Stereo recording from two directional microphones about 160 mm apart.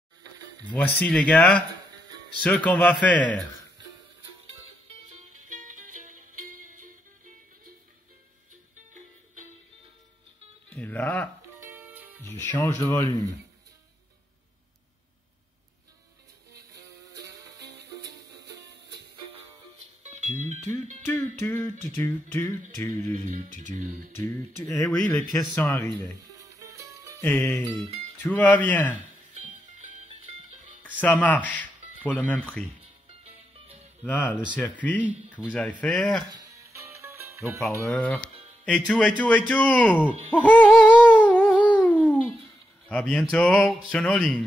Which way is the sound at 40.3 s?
10° left (ahead or behind).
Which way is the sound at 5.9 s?
55° right (ahead or behind).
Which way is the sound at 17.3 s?
20° right (ahead or behind).